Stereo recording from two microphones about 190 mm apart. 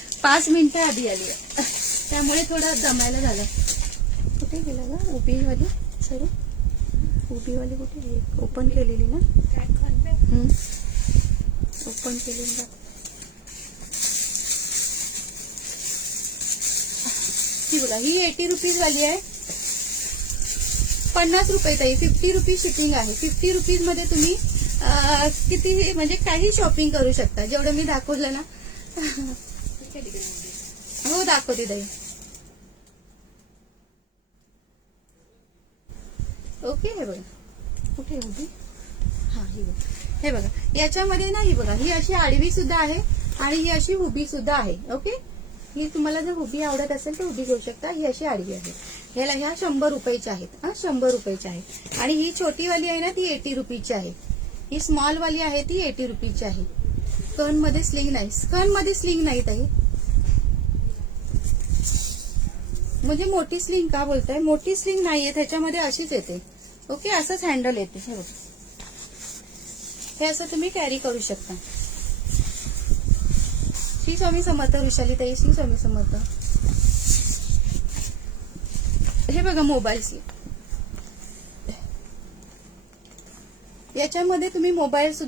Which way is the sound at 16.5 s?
60° left (ahead or behind).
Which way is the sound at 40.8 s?
10° right (ahead or behind).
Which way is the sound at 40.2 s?
Centre (ahead or behind).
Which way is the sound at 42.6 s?
15° right (ahead or behind).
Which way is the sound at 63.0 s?
15° right (ahead or behind).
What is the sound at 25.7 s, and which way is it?
Speech, 10° right (ahead or behind).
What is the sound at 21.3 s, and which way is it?
Speech, 15° right (ahead or behind).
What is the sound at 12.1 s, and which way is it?
Speech, 60° right (ahead or behind).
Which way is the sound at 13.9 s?
60° left (ahead or behind).